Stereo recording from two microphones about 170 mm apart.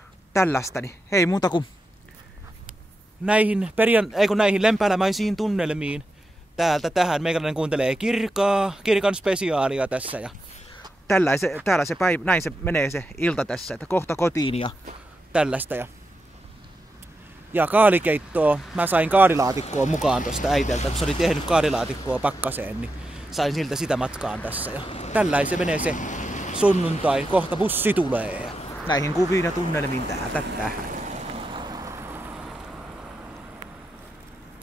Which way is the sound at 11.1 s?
5° left (ahead or behind).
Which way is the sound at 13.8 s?
15° left (ahead or behind).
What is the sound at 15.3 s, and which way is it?
Speech, 10° right (ahead or behind).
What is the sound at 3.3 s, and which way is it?
A man's voice, 5° right (ahead or behind).